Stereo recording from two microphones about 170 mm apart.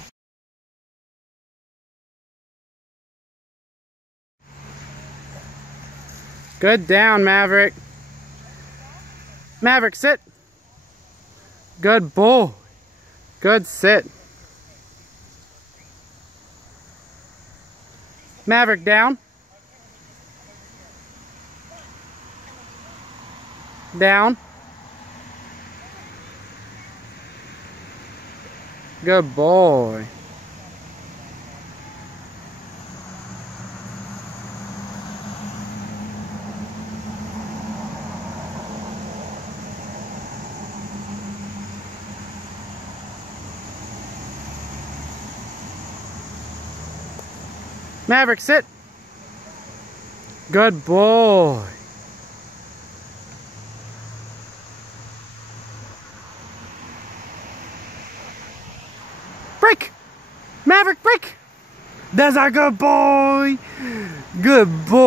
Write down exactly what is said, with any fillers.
Good down, Maverick. Maverick, sit. Good boy. Good sit. Maverick, down. Down. Good boy. Maverick, sit. Good boy. Break. Maverick, break. That's our good boy. Good boy.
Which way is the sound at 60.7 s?
15° right (ahead or behind).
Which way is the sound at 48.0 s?
15° right (ahead or behind).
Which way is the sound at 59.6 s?
15° right (ahead or behind).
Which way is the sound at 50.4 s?
15° right (ahead or behind).